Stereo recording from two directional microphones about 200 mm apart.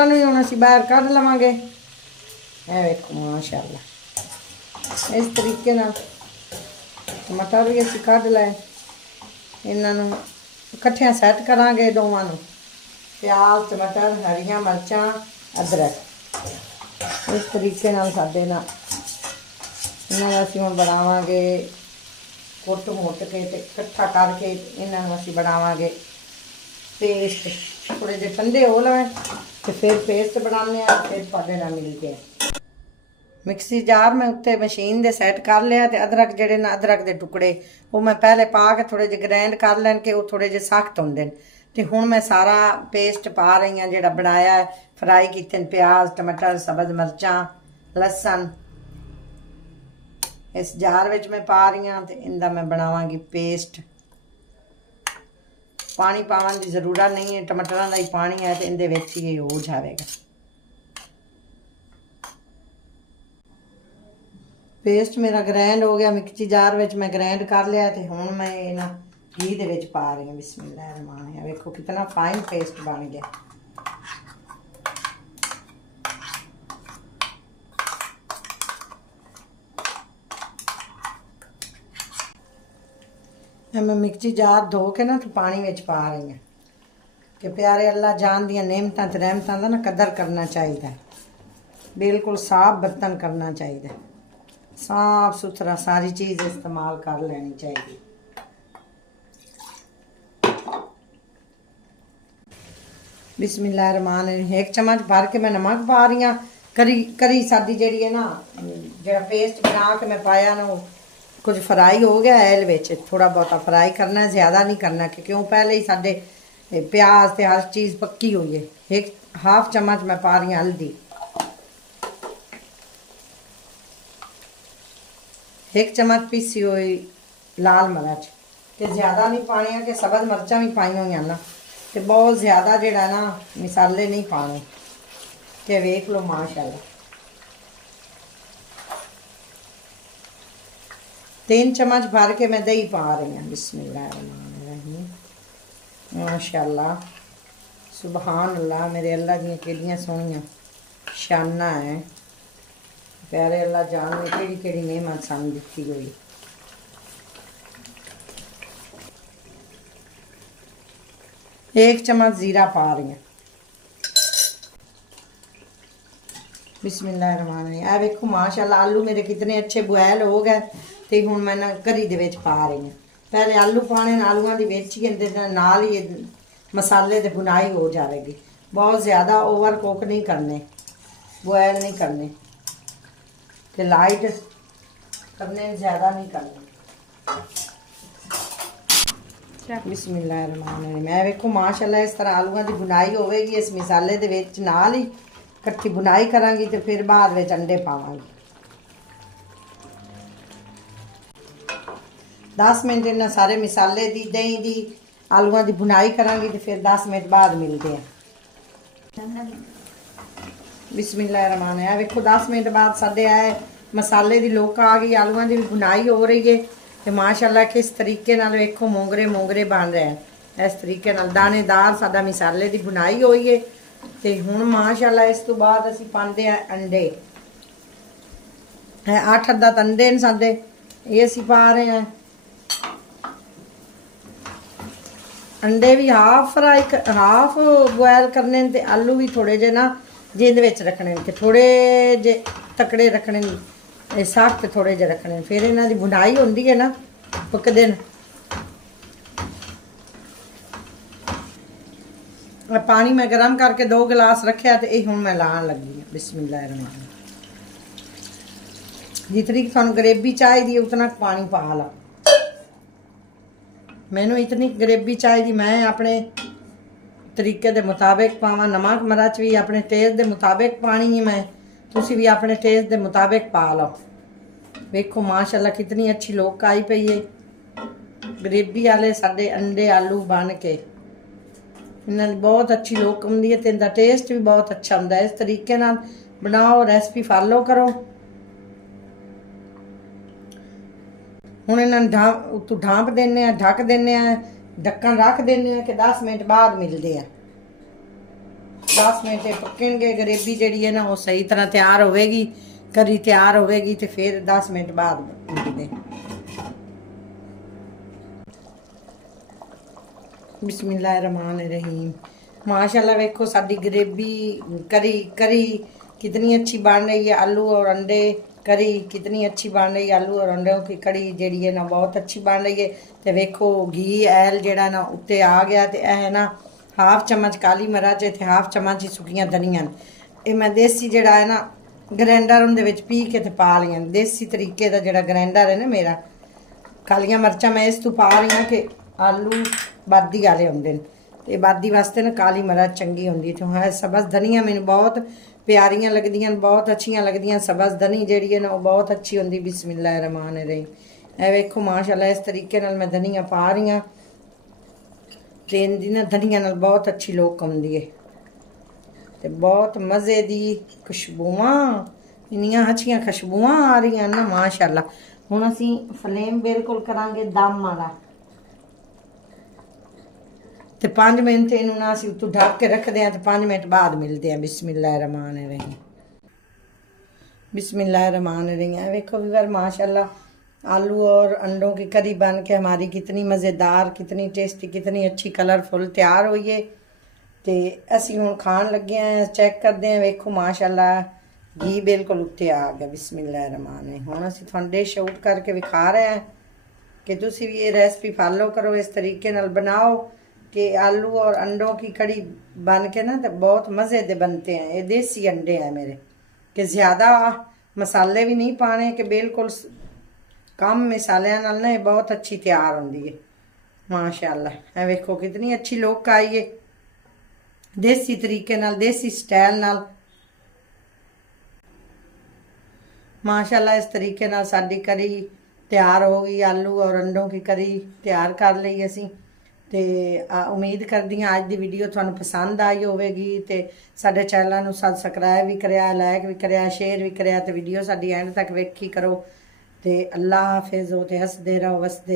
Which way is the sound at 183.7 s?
55° left (ahead or behind).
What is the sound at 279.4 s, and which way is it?
Speech, 55° left (ahead or behind).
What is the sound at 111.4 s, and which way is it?
A woman's voice, 60° left (ahead or behind).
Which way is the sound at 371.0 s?
55° left (ahead or behind).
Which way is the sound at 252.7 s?
60° left (ahead or behind).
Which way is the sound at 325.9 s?
60° left (ahead or behind).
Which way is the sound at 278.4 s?
55° left (ahead or behind).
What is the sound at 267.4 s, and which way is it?
A woman's voice, 55° left (ahead or behind).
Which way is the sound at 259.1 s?
55° left (ahead or behind).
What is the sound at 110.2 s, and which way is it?
Speech, 50° left (ahead or behind).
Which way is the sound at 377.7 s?
50° right (ahead or behind).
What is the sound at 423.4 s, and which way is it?
A woman's voice, 60° right (ahead or behind).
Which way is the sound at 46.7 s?
65° right (ahead or behind).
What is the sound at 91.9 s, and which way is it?
A woman's voice, 55° left (ahead or behind).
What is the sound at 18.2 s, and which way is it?
Speech, 30° left (ahead or behind).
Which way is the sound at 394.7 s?
65° right (ahead or behind).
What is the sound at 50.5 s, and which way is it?
Speech, 60° right (ahead or behind).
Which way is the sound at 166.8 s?
50° left (ahead or behind).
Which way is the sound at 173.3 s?
60° left (ahead or behind).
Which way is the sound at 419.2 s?
45° right (ahead or behind).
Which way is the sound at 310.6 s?
55° left (ahead or behind).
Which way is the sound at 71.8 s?
35° left (ahead or behind).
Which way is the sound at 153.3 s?
50° left (ahead or behind).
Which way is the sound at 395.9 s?
65° right (ahead or behind).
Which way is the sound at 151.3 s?
55° left (ahead or behind).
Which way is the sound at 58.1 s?
60° right (ahead or behind).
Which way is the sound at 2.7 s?
60° left (ahead or behind).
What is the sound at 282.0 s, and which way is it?
Speech, 55° left (ahead or behind).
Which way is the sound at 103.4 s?
50° left (ahead or behind).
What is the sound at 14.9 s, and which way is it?
Stir, 55° left (ahead or behind).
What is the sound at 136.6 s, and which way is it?
A woman's voice, 35° left (ahead or behind).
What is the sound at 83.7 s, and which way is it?
A woman's voice, 55° left (ahead or behind).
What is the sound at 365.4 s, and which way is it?
Speech, 40° left (ahead or behind).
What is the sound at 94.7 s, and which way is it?
A woman's voice, 55° left (ahead or behind).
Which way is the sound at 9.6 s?
55° left (ahead or behind).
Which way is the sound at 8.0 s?
50° left (ahead or behind).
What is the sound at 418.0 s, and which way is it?
A woman's voice, 55° right (ahead or behind).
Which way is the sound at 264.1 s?
55° left (ahead or behind).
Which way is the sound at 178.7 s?
55° left (ahead or behind).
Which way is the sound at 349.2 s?
50° left (ahead or behind).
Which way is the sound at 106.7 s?
55° left (ahead or behind).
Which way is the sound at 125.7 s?
55° left (ahead or behind).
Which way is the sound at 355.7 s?
55° left (ahead or behind).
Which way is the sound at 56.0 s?
60° right (ahead or behind).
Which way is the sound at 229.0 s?
60° left (ahead or behind).